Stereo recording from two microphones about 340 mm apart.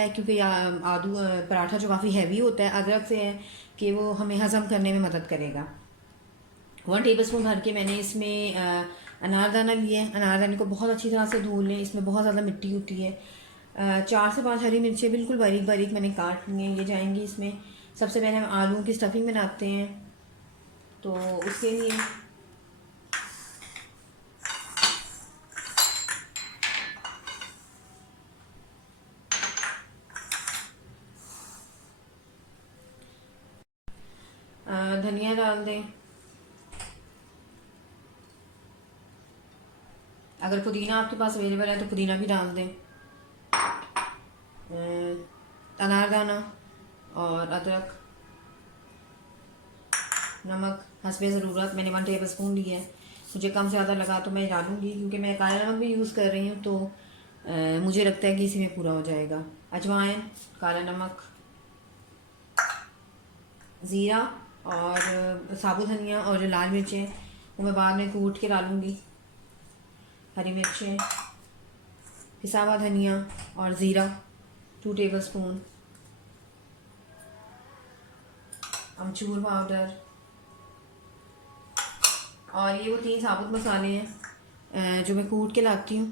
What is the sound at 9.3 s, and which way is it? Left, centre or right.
Speech, centre.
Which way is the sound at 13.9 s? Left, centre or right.
Centre.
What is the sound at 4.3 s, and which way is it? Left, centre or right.
Speech, centre.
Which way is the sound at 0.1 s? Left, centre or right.
Centre.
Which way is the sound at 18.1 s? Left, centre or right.
Centre.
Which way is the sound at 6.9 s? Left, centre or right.
Centre.